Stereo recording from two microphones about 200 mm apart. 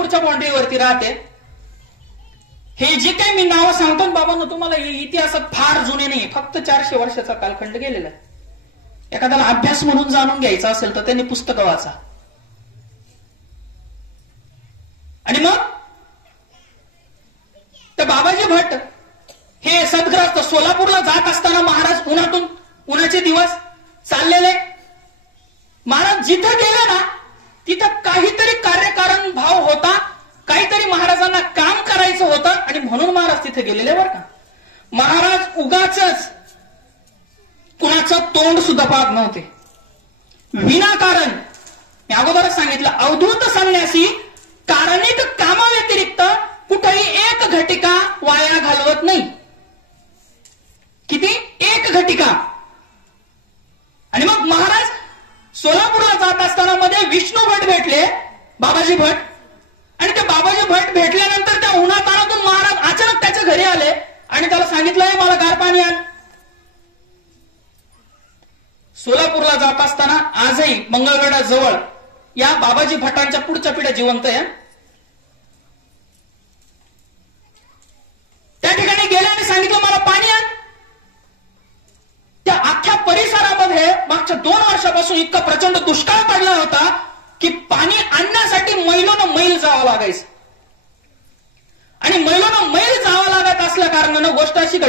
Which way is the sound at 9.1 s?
40° left (ahead or behind).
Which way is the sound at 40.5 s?
40° left (ahead or behind).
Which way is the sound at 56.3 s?
40° left (ahead or behind).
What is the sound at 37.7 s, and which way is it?
A woman's voice, 40° left (ahead or behind).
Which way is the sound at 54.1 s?
40° left (ahead or behind).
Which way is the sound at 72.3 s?
40° left (ahead or behind).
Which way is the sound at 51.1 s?
40° left (ahead or behind).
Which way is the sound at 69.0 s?
40° left (ahead or behind).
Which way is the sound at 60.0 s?
40° left (ahead or behind).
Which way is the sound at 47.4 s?
45° left (ahead or behind).